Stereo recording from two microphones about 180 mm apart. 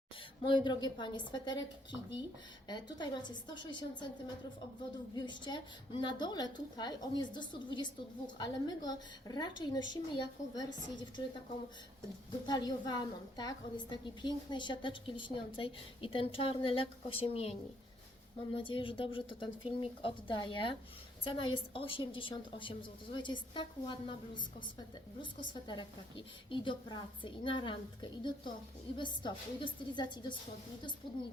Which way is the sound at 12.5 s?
20° left (ahead or behind).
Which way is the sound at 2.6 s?
25° left (ahead or behind).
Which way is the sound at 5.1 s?
25° left (ahead or behind).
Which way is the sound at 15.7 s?
30° left (ahead or behind).